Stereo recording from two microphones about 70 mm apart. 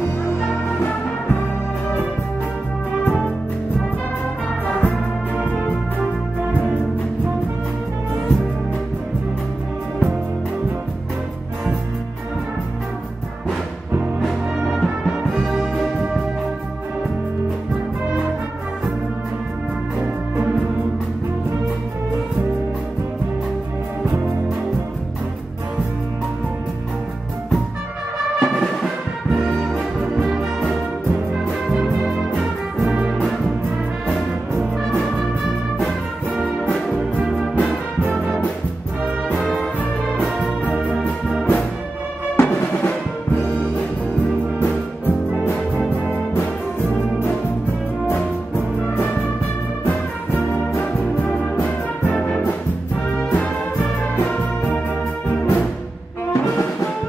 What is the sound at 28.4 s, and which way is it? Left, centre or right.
Music, centre.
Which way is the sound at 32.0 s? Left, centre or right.
Centre.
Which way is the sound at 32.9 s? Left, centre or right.
Centre.